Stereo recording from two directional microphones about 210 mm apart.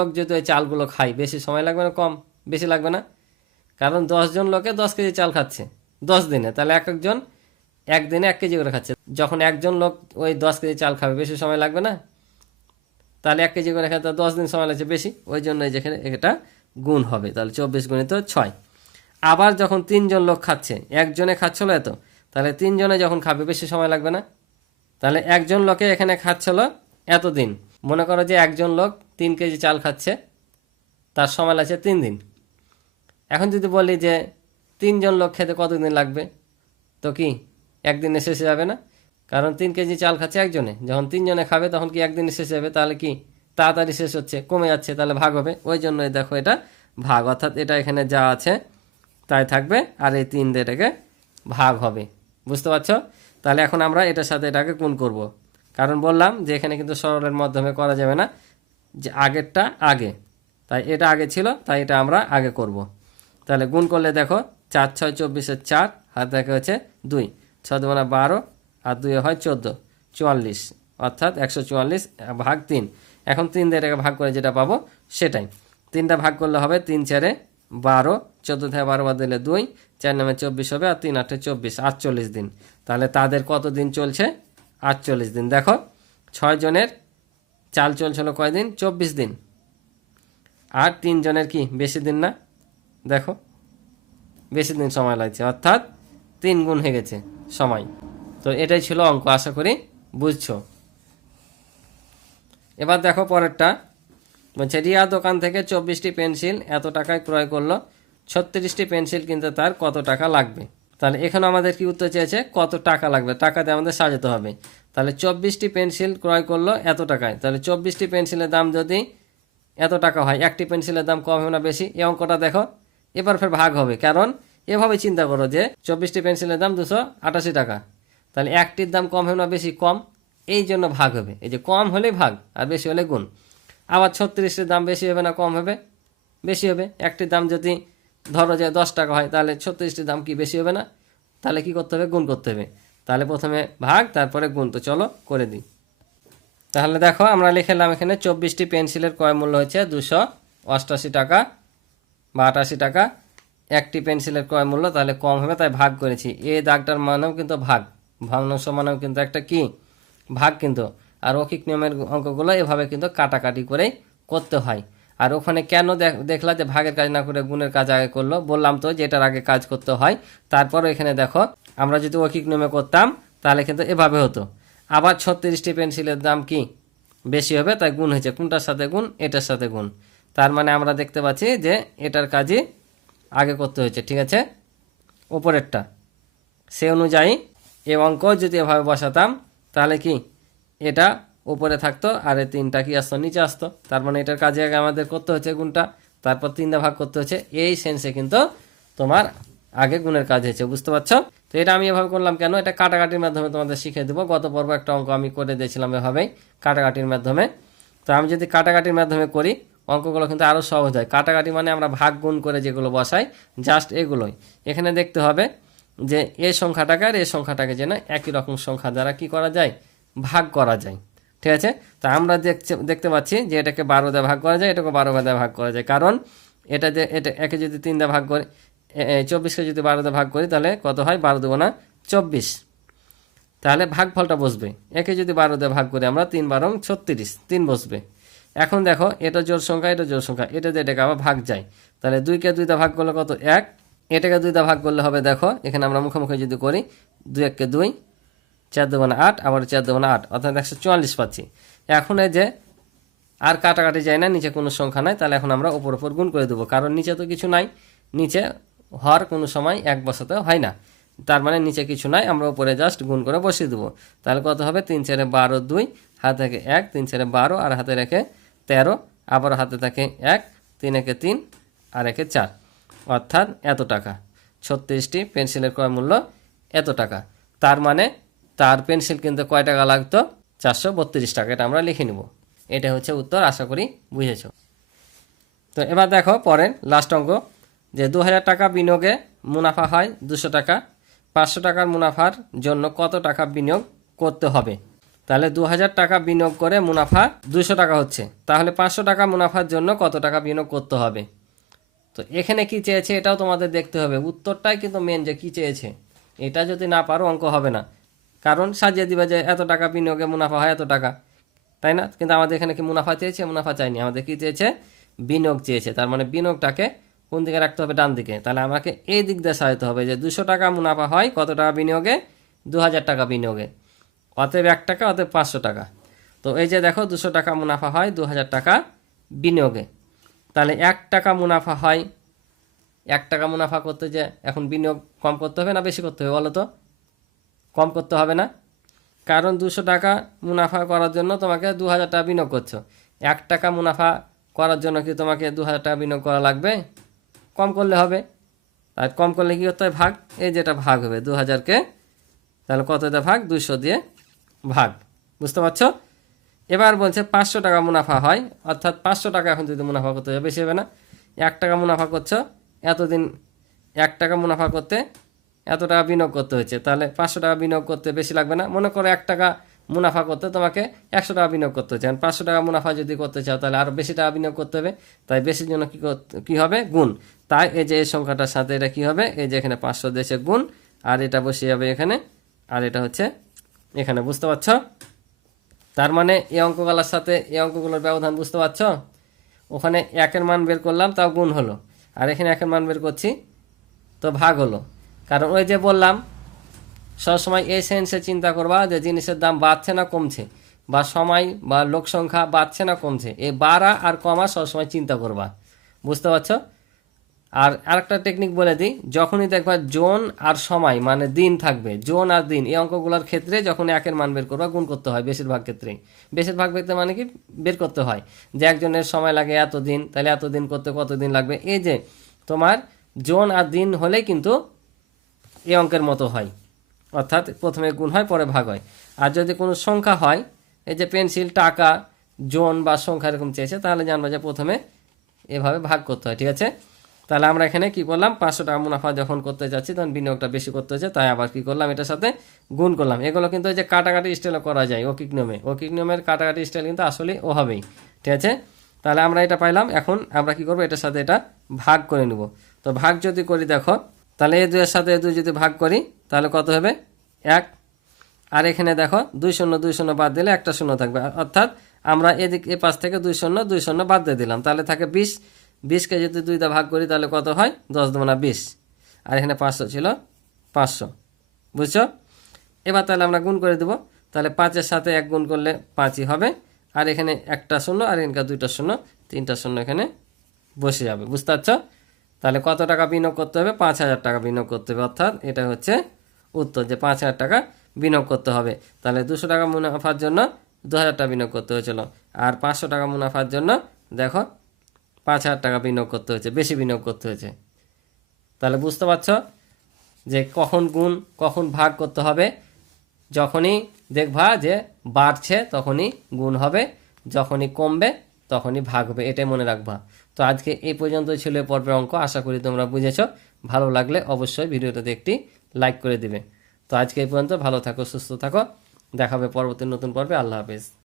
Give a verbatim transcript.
যেহেতু এই চালগুলো খাই, বেশি সময় লাগবে না, কম বেশি লাগবে না, কারণ দশজন লোকে দশ কেজি চাল খাচ্ছে দশ দিনে, তাহলে এক একজন একদিনে এক কেজি করে খাচ্ছে। যখন একজন লোক ওই দশ কেজি চাল খাবে বেশি সময় লাগবে না, তাহলে এক কেজি করে খেতে দশ দিন সময় লাগছে বেশি, ওই জন্য যেখানে এটা গুণ হবে, তাহলে চব্বিশ গুণিত ছয়। আবার যখন তিনজন লোক খাচ্ছে, একজনে খাচ্ছিল এত, তাহলে তিনজনে যখন খাবে বেশি সময় লাগবে না, তাহলে একজন লোকে এখানে খাচ্ছিল এতদিন, মনে করো যে একজন লোক তিন কেজি চাল খাচ্ছে, তার সময় লাগছে তিন দিন। এখন যদি বলি যে তিনজন লোক খেতে কতদিন লাগবে, তো কি একদিনে শেষে যাবে না, কারণ তিন কেজি চাল খাচ্ছে একজনে, যখন তিনজনে খাবে তখন কি একদিনে শেষ যাবে, তাহলে কি তাড়াতাড়ি শেষ হচ্ছে, কমে যাচ্ছে, তাহলে ভাগ হবে, ওই জন্যই দেখো এটা ভাগ, অর্থাৎ এটা এখানে যা আছে তাই থাকবে, আর এই তিন দিয়ে এটাকে ভাগ হবে, বুঝতে পারছো? তাহলে এখন আমরা এটার সাথে এটাকে গুণ করব, কারণ বললাম যে এখানে কিন্তু সরলের মাধ্যমে করা যাবে না, যে আগেরটা আগে, তাই এটা আগে ছিল, তাই এটা আমরা আগে করব। তাহলে গুণ করলে দেখো চার ছয় চব্বিশের চার, হাত দেখে হচ্ছে দুই, ছয় দুগুণে বারো, আর দুই হয় চোদ্দো, চুয়াল্লিশ, অর্থাৎ একশো চুয়াল্লিশ ভাগ তিন। এখন তিন দিয়ে এটাকে ভাগ করে যেটা পাবো সেটাই, তিনটা ভাগ করলে হবে তিন চারে বারো, চোদ্দো থেকে বারো বাদ দিলে দুই, চার নামে চব্বিশ হবে, আর তিন আটে চব্বিশ, আটচল্লিশ দিন। তাহলে তাদের কত দিন চলছে? আটচল্লিশ দিন। দেখো ছয় জনের চাল চলছিল কয়দিন? চব্বিশ দিন। আর তিন জনের কি বেশি দিন না? দেখো বেশি দিন সময় লাগছে, অর্থাৎ তিন গুণ হয়ে গেছে সময়। তো এটাই ছিল অঙ্ক, আশা করি বুঝছো। এবার দেখো পরেরটা বলছে, রিয়া দোকান থেকে চব্বিশটি পেন্সিল এত টাকায় ক্রয় করলো, ছত্রিশটি পেন্সিল কিনতে তার কত টাকা লাগবে? তাহলে এখানে আমাদের কি উত্তর চেয়েছে? কত টাকা লাগবে, টাকাতে আমাদের সাজাতে হবে। তাহলে চব্বিশটি পেন্সিল ক্রয় করলো এত টাকায়, তাহলে চব্বিশটি পেন্সিলের দাম যদি এত টাকা হয়, একটি পেন্সিলের দাম কম হবে না বেশি? এই অঙ্কটা দেখো এবার ফের ভাগ হবে, কারণ এভাবে চিন্তা করো যে চব্বিশটি পেন্সিলের দাম দুশো আটাশি টাকা, তাহলে একটির দাম কম হবে না বেশি? কম, এই জন্য ভাগ হবে। এই যে কম হলে ভাগ আর বেশি হলে গুণ। আবার ছত্রিশের দাম বেশি হবে না কম হবে? বেশি হবে। একটির দাম যদি ধরো যে দশ টাকা হয়, তাহলে ছত্রিশটির দাম কি বেশি হবে না? তাহলে কি করতে হবে? গুণ করতে হবে। তাহলে প্রথমে ভাগ তারপরে গুণ। তো চলো করে দিই। তাহলে দেখো আমরা লিখলাম এখানে চব্বিশটি পেন্সিলের ক্রয় মূল্য হচ্ছে দুশো অষ্টাশি টাকা বা আটাশি টাকা। একটি পেন্সিলের ক্রয় মূল্য তাহলে কম হবে, তাই ভাগ করেছি। এই দাগটার মানেও কিন্তু ভাগ, ভগ্নাংশ মানেও কিন্তু একটা কি ভাগ কিন্তু। আর অকিক নিয়মের অঙ্কগুলো এভাবে কিন্তু কাটাকাটি করেই করতে হয়। আর ওখানে কেন দেখলা যে ভাগের কাজ না করে গুণের কাজ আগে করলো? বললাম তো যে এটার আগে কাজ করতে হয়। তারপর এখানে দেখো আমরা যদি অকিক নিয়মে করতাম তাহলে কিন্তু এভাবে হতো। আবার ছত্রিশটি পেন্সিলের দাম কি বেশি হবে, তাই গুণ হয়েছে। কোনটার সাথে গুণ? এটার সাথে গুণ। তার মানে আমরা দেখতে পাচ্ছি যে এটার কাজই আগে করতে হয়েছে, ঠিক আছে, ওপরেরটা। সে অনুযায়ী এই অঙ্ক যদি এভাবে বসাতাম তাহলে কি এটা উপরে থাকতো আর এই তিনটা কি আসতো? নিচে আসতো। তার মানে এটার কাজে আগে আমাদের করতে হচ্ছে গুণটা, তারপর তিনটা ভাগ করতে হচ্ছে। এই সেন্সে কিন্তু তোমার আগে গুণের কাজ হয়েছে, বুঝতে পারছো? তো এটা আমি এভাবে করলাম কেন? এটা কাটাকাটির মাধ্যমে তোমাদের শিখিয়ে দেবো। গত পর্ব একটা অঙ্ক আমি করে দিয়েছিলাম এভাবেই কাটাকাটির মাধ্যমে। তো আমি যদি কাটাকাটির মাধ্যমে করি অঙ্কগুলো কিন্তু আরও সহজ হয়। কাটাকাটি মানে আমরা ভাগ গুণ করে যেগুলো বসাই, জাস্ট এগুলোই। এখানে দেখতে হবে যে এই সংখ্যাটাকে আর এই সংখ্যাটাকে যেন একই রকম সংখ্যা দ্বারা কি করা যায়? ভাগ করা যায়, ঠিক আছে? তা আমরা দেখতে দেখতে পাচ্ছি যে এটাকে বারো দিয়ে ভাগ করা যায়, এটাকে বারো দিয়ে ভাগ করা যায়। কারণ এটা যে এটা একে যদি তিন দিয়ে ভাগ করি, চব্বিশকে যদি বারো দিয়ে ভাগ করি তাহলে কত হয়? বারো দুগুণা চব্বিশ। তাহলে ভাগফলটা বসবে। একে যদি বারো দিয়ে ভাগ করি আমরা, তিন বারো ছত্রিশ, তিন বসবে। এখন দেখো এটা জোড় সংখ্যা, এটা জোড় সংখ্যা, এটা দিয়ে এটাকে আবার ভাগ যায়। তাহলে দুইকে দুইটা ভাগ করলে কত? এক। এটাকে দুইটা ভাগ করলে হবে, দেখো এখানে আমরা মুখোমুখি যদি করি, দুই এককে দুই, চার দুগুণা আট, আবার চার দুগুণা আট, অর্থাৎ একশো চুয়াল্লিশ পাচ্ছি। এখন এই যে আর কাটাকাটি যায় না, নিচে কোনো সংখ্যা নাই, তাহলে এখন আমরা উপর উপর গুণ করে দেবো। কারণ নিচে তো কিছু নাই, নিচে হর কোনো সময় এক বসাতে হয় না। তার মানে নিচে কিছু নাই, আমরা উপরে জাস্ট গুণ করে বসিয়ে দেবো। তাহলে কত হবে? তিন চারে বারো, দুই, হাতে থাকে এক, তিন চারে বারো, আর হাতে রেখে তেরো, আবার হাতে থাকে এক, তিন একে তিন, আর একে চার। অর্থাৎ এত টাকা। ছত্রিশটি পেন্সিলের ক্রয় মূল্য এত টাকা, তার মানে তার পেন্সিল কিনতে কয় টাকা লাগতো? চারশো বত্রিশ টাকা। এটা আমরা লিখে নিব। এটা হচ্ছে উত্তর, আশা করি বুঝেছ। তো এবার দেখো পরের লাস্ট অঙ্ক, যে দু হাজার টাকা বিনিয়োগে মুনাফা হয় দুশো টাকা, পাঁচশো টাকার মুনাফার জন্য কত টাকা বিনিয়োগ করতে হবে? তাহলে দু হাজার টাকা বিনিয়োগ করে মুনাফা দুশো টাকা হচ্ছে, তাহলে পাঁচশো টাকা মুনাফার জন্য কত টাকা বিনিয়োগ করতে হবে? তো এখানে কি চেয়েছে এটাও তোমাদের দেখতে হবে। উত্তরটাই কিন্তু মেন, যে কি চেয়েছে। এটা যদি না পারো অঙ্ক হবে না, কারণ সাজিয়ে দিবে যে এত টাকা বিনিয়োগে মুনাফা হয় এত টাকা, তাই না? কিন্তু আমাদের এখানে কি মুনাফা চেয়েছে? মুনাফা চাইনি, আমাদের কি চেয়েছে? বিনিয়োগ চেয়েছে। তার মানে বিনিয়োগটাকে কোন দিকে রাখতে হবে? ডান দিকে। তাহলে আমাকে এই দিক দিয়ে সাজাতে হবে যে দুশো টাকা মুনাফা হয় কত টাকা বিনিয়োগে? দু হাজার টাকা বিনিয়োগে, অতএব এক টাকা, অতএব পাঁচশো টাকা। তো এই যে দেখো দুশো টাকা মুনাফা হয় দু হাজার টাকা বিনিয়োগে, তাহলে এক টাকা মুনাফা হয়। এক টাকা মুনাফা করতে যে এখন বিনিয়োগ কম করতে হবে না বেশি করতে হবে বলো তো? কম করতে হবে না, কারণ দুশো টাকা মুনাফা করার জন্য তোমাকে দু হাজার টাকা বিনিয়োগ করছো। এক টাকা মুনাফা করার জন্য কি তোমাকে দু হাজার টাকা বিনিয়োগ করা লাগবে? কম করলে হবে। আর কম করলে কী করতে হয়? ভাগ। এই যেটা ভাগ হবে দু হাজারকে, তাহলে কত দিয়ে ভাগ? দুশো দিয়ে ভাগ। বুঝতে পারছো? এবার বলছে পাঁচশো টাকা মুনাফা হয়, অর্থাৎ পাঁচশো টাকা এখন যদি মুনাফা করতে হবে বেশি হবে না? এক টাকা মুনাফা করছো, এতদিন এক টাকা মুনাফা করতে এত টাকা বিনিয়োগ করতে হচ্ছে, তাহলে পাঁচশো টাকা বিনিয়োগ করতে বেশি লাগবে না? মনে করো এক টাকা মুনাফা করতে তোমাকে একশো টাকা বিনিয়োগ করতে হচ্ছে, পাঁচশো টাকা মুনাফা যদি করতে চাও তাহলে আরও বেশি টাকা বিনিয়োগ করতে হবে। তাই বেশির জন্য কী কী হবে? গুণ। তাই এই যে এই সংখ্যাটার সাথে এটা কী হবে? এই যে এখানে পাঁচশো দেশে গুণ, আর এটা বসে যাবে এখানে, আর এটা হচ্ছে এখানে। বুঝতে পারছো? তার মানে এই অঙ্কগুলোর সাথে এই অঙ্কগুলোর ব্যবধান বুঝতে পারছো? ওখানে একের মান বের করলাম, তাও গুণ হলো, আর এখানে একের মান বের করছি তো ভাগ হলো। কারণ ওই যে বললাম সবসময় এই সেন্সে চিন্তা করবা যে জিনিসের দাম বাড়ছে না কমছে, বা সময় বা লোক সংখ্যা বাড়ছে না কমছে, এই বাড়া আর কমা সবসময় চিন্তা করবা। বুঝতে পারছো? আর আরেকটা টেকনিক বলে দিই, যখনই দেখবা জোন আর সময় মানে দিন থাকবে, জোন আর দিন, এই অঙ্কগুলোর ক্ষেত্রে যখন একের মান বের করবা গুণ করতে হয় বেশিরভাগ ক্ষেত্রেই। বেশিরভাগ ক্ষেত্রে মানে কি বের করতে হয় যে একজনের সময় লাগে এত দিন, তাহলে এত দিন করতে কত দিন লাগবে। এই যে তোমার জোন আর দিন হলেই কিন্তু এই অঙ্কের মতো হয়, অর্থাৎ প্রথমে গুণ হয় পরে ভাগ হয়। আর যদি কোনো সংখ্যা হয়, এই যে পেন্সিল, টাকা, জোন বা সংখ্যা এরকম চেয়েছে, তাহলে জানবা যে প্রথমে এভাবে ভাগ করতে হয়। ঠিক আছে? তাহলে আমরা এখানে কি করলাম? পাঁচশো টাকা মুনাফা যখন করতে যাচ্ছি তখন বিনিয়োগটা বেশি করতে হচ্ছে, তাই আবার কি করলাম? এটার সাথে গুণ করলাম। এগুলো কিন্তু এই যে কাটাকাটি স্টাইলে করা যায় অকিক নিয়মে, অকিক নিয়মের কাটাকাটি স্টাইল কিন্তু আসলে ও হবেই। ঠিক আছে? তাহলে আমরা এটা পাইলাম। এখন আমরা কি করবো? এটার সাথে এটা ভাগ করে নেব। তো ভাগ যদি করি দেখো, তাহলে এই দুইয়ের সাথে দুই যদি ভাগ করি তাহলে কত হবে? এক। আর এখানে দেখো দুই শূন্য দুই শূন্য বাদ দিলে একটা শূন্য থাকবে, অর্থাৎ আমরা এদিক এ পাশ থেকে দুই শূন্য দুই শূন্য বাদ দিয়ে দিলাম, তাহলে থাকে বিশ। বিশকে যদি দুইটা ভাগ করি তাহলে কত হয়? দশ দুগুণা বিশ। আর এখানে পাঁচশো ছিল, পাঁচশো। বুঝছো? এবার তাহলে আমরা গুণ করে দেবো। তাহলে পাঁচের সাথে এক গুণ করলে পাঁচই হবে, আর এখানে একটা শূন্য, আর এখানকার দুইটা শূন্য, তিনটা শূন্য এখানে বসে যাবে। বুঝতে পারছো? তাহলে কত টাকা বিনিয়োগ করতে হবে? পাঁচ হাজার টাকা বিনিয়োগ করতে হবে, অর্থাৎ এটা হচ্ছে উত্তর, যে পাঁচ হাজার টাকা বিনিয়োগ করতে হবে। তাহলে দুশো টাকা মুনাফার জন্য দু হাজার টাকা বিনিয়োগ করতে হয়েছিল, আর পাঁচশো টাকা মুনাফার জন্য দেখো পাঁচ হাজার টাকা বিনিয়োগ করতে হয়েছে, বেশি বিনিয়োগ করতে হয়েছে। তাহলে বুঝতে পারছো যে কখন গুণ কখন ভাগ করতে হবে? যখনই দেখবা যে বাড়ছে তখনই গুণ হবে, যখনই কমবে তখনই ভাগ হবে, এটাই মনে রাখবা। তো আজকে এই পর্যন্ত ছিল পর্বের অঙ্ক। আশা করি তোমরা বুঝেছো। ভালো লাগলে অবশ্যই ভিডিওটাতে একটি লাইক করে দিবে। তো আজকে এই পর্যন্ত। ভালো থাকো, সুস্থ থাকো, দেখা হবে পরবর্তী নতুন পর্বে। আল্লাহ হাফেজ।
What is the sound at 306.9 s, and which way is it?
Speech, 35° right (ahead or behind).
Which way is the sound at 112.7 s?
35° right (ahead or behind).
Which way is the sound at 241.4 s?
55° right (ahead or behind).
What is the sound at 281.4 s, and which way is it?
Speech, 45° right (ahead or behind).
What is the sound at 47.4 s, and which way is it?
Speech, 55° right (ahead or behind).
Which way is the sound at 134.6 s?
30° right (ahead or behind).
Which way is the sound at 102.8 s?
45° right (ahead or behind).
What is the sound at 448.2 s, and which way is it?
A man's voice, 40° right (ahead or behind).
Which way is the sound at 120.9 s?
30° right (ahead or behind).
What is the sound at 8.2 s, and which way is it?
Speech, 30° right (ahead or behind).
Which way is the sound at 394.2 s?
30° right (ahead or behind).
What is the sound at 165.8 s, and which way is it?
Speech, 30° right (ahead or behind).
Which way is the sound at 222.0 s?
45° right (ahead or behind).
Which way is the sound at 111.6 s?
45° right (ahead or behind).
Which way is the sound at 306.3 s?
25° right (ahead or behind).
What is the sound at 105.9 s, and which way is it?
Speech, 50° right (ahead or behind).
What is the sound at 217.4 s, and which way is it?
Speech, 40° right (ahead or behind).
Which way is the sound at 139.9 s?
35° right (ahead or behind).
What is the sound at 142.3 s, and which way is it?
Speech, 40° right (ahead or behind).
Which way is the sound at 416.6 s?
30° right (ahead or behind).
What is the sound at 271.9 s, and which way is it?
Speech, 50° right (ahead or behind).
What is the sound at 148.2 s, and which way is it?
Speech, 50° right (ahead or behind).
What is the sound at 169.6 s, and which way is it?
Speech, 35° right (ahead or behind).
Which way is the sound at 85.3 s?
45° right (ahead or behind).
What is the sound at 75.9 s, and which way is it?
Speech, 55° right (ahead or behind).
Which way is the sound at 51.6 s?
35° right (ahead or behind).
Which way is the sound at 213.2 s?
40° right (ahead or behind).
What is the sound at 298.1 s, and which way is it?
Speech, 45° right (ahead or behind).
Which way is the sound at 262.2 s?
50° right (ahead or behind).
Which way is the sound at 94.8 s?
45° right (ahead or behind).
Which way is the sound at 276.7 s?
55° right (ahead or behind).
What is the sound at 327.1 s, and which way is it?
Speech, 35° right (ahead or behind).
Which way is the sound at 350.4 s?
60° right (ahead or behind).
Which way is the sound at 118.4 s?
35° right (ahead or behind).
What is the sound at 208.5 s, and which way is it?
Speech, 35° right (ahead or behind).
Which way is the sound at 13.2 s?
40° right (ahead or behind).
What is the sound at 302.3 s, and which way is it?
Speech, 35° right (ahead or behind).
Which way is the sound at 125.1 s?
35° right (ahead or behind).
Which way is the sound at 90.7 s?
50° right (ahead or behind).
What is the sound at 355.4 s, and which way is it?
Speech, 35° right (ahead or behind).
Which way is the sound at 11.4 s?
30° right (ahead or behind).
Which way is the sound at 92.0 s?
40° right (ahead or behind).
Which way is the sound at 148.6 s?
40° right (ahead or behind).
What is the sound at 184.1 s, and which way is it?
Speech, 45° right (ahead or behind).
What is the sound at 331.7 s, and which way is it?
Speech, 40° right (ahead or behind).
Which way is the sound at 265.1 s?
50° right (ahead or behind).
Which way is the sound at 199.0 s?
50° right (ahead or behind).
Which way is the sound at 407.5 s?
35° right (ahead or behind).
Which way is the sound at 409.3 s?
40° right (ahead or behind).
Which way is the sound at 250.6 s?
60° right (ahead or behind).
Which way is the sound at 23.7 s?
35° right (ahead or behind).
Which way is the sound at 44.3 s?
30° right (ahead or behind).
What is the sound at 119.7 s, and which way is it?
Speech, 35° right (ahead or behind).